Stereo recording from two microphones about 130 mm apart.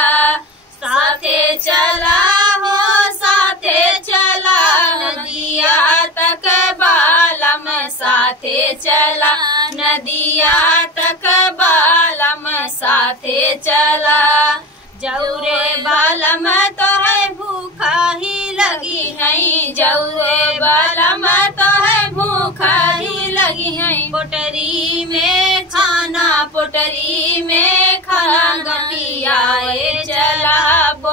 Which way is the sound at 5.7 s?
15° left (ahead or behind).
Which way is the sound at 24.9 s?
5° right (ahead or behind).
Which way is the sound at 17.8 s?
5° right (ahead or behind).